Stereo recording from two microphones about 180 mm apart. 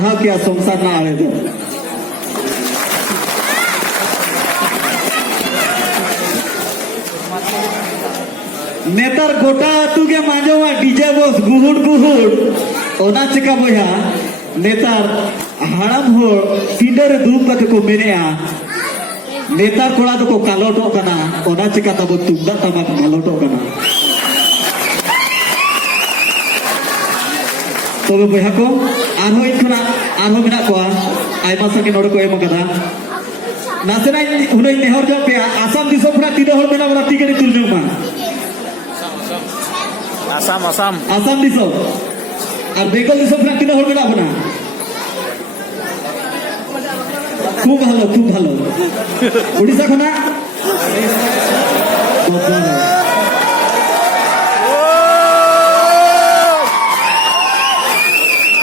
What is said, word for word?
Hati asomsan na itu. नेतर गोटा आतु के मांजो डीजे बॉस गुहुड़ गुहुड़ ओना चिका बोया नेतर हाड़म हो पिंडर धूप कते को मेनेया नेतर कोड़ा तो को कालोटो कना ओना चिका तब तुंदा तमा कालोटो कना तो बोया को आरो इखना आरो मेना को आइमा सके नोड को एम कदा नासेना उनै नेहर जो पे आसाम दिसो फरा तीन हर मेना बरा टिकेट तुलजो मा आसाम आसाम आसाम दिसो और बेंगल दिसो फरा तीन हर मेना बना खूब ভালো खूब ভালো ओडिशा खना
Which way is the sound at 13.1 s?
60° right (ahead or behind).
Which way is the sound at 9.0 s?
60° right (ahead or behind).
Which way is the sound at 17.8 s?
60° right (ahead or behind).